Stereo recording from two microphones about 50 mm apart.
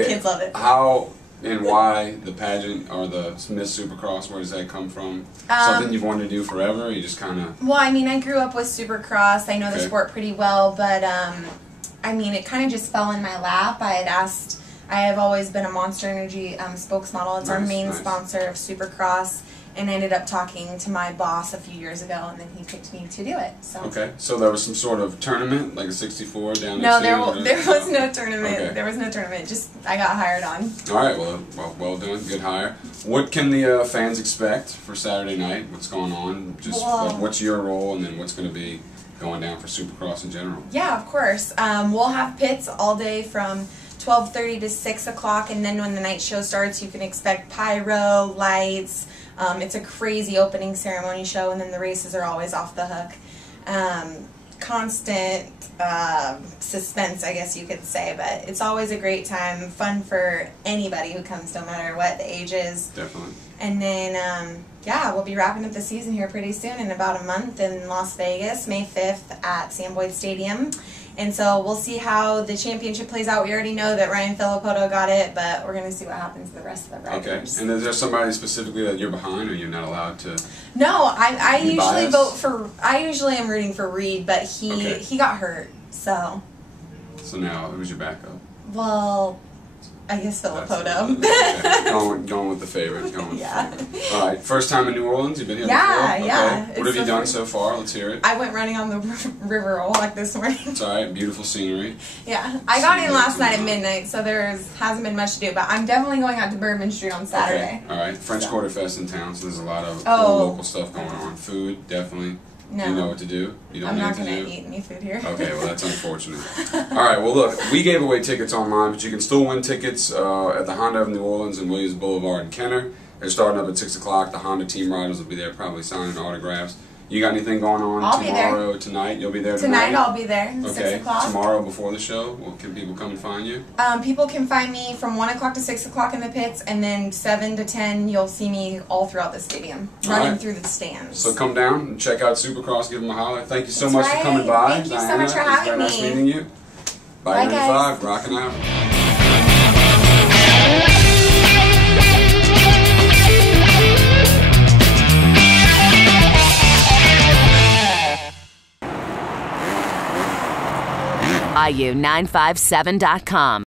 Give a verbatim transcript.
Kids love it. How and why the pageant or the Miss Supercross, where does that come from? Um, Something you've wanted to do forever, or you just kind of... Well, I mean, I grew up with Supercross. I know okay. the sport pretty well, but, um, I mean, it kind of just fell in my lap. I had asked... I have always been a Monster Energy um, spokesmodel. It's nice, our main nice. sponsor of Supercross. And I ended up talking to my boss a few years ago, and then he picked me to do it. So. Okay, so there was some sort of tournament, like a sixty-four down no, there No, there was no tournament. Okay. There was no tournament. Just I got hired on. All right, well, well, well done. Good hire. What can the uh, fans expect for Saturday night? What's going on? Just well, what's your role, and then what's going to be going down for Supercross in general? Yeah, of course. Um, we'll have pits all day from twelve thirty to six o'clock, and then when the night show starts, you can expect pyro, lights. Um, it's a crazy opening ceremony show, and then the races are always off the hook. Um, constant uh, suspense, I guess you could say, but it's always a great time, fun for anybody who comes, no matter what the age is. Definitely. And then, um, yeah, we'll be wrapping up the season here pretty soon, in about a month in Las Vegas, May fifth at Sam Boyd Stadium. And so we'll see how the championship plays out. We already know that Ryan Filippoto got it, but we're going to see what happens to the rest of the riders. Okay. And is there somebody specifically that you're behind, or you're not allowed to? No, I, I usually biased? vote for. I usually am rooting for Reed, but he okay. he got hurt, so. So now, who's your backup? Well, I guess Filippoto. Okay. going, going with the favorites. Going with yeah. the favorite. All right. First time in New Orleans? You've been here yeah, before? Yeah, okay. What have so you done so far? Let's hear it. I went running on the river walk this morning. It's all right. Beautiful scenery. Yeah. I got in last night at midnight, so there hasn't been much to do, but I'm definitely going out to Bourbon Street on Saturday. Okay. All right. French so. Quarter Fest in town, so there's a lot of oh. cool local stuff going on. Food, definitely. No. You know what to do? You don't I'm know not going to eat any food here. Okay, well, that's unfortunate. All right, well, look, we gave away tickets online, but you can still win tickets uh, at the Honda of New Orleans and Williams Boulevard in Kenner. They're starting up at six o'clock. The Honda team riders will be there probably signing autographs. You got anything going on I'll tomorrow, tonight? You'll be there tonight? Tonight I'll be there, okay. six o'clock. Tomorrow before the show, well, can people come and find you? Um, people can find me from one o'clock to six o'clock in the pits, and then seven to ten you'll see me all throughout the stadium, running right. through the stands. So come down and check out Supercross, give them a holler. Thank you so That's much right. for coming by. Thank you Diana. so much for having me. It was very nice meeting you. Bye, ninety-five, rocking out. I U nine five seven dot com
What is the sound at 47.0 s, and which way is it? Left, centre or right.
Speech, centre.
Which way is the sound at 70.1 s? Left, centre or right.
Centre.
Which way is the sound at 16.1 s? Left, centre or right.
Centre.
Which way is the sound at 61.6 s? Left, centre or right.
Centre.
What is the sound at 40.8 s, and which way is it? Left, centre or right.
Speech, centre.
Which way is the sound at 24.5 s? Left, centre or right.
Centre.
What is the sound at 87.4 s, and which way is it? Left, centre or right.
A man's voice, centre.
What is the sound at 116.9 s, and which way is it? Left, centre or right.
A woman's voice, centre.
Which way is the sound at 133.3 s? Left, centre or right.
Centre.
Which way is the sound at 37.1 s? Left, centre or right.
Centre.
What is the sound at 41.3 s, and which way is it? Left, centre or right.
Speech, centre.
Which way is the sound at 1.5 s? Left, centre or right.
Centre.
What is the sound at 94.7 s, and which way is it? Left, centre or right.
A woman's voice, centre.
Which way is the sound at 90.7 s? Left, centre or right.
Centre.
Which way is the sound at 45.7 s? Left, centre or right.
Centre.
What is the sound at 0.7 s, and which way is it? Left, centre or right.
Speech, right.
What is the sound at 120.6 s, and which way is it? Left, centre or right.
Speech, centre.